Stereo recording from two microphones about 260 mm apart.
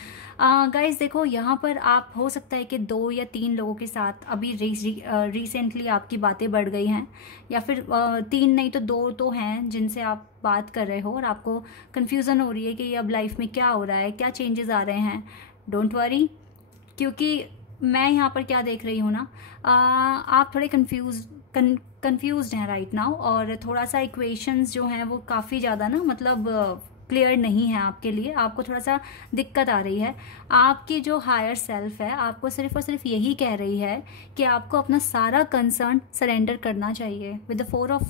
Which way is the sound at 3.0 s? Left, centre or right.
Left.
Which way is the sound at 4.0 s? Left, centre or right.
Left.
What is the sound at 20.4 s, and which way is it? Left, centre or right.
A woman's voice, left.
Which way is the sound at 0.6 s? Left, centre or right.
Left.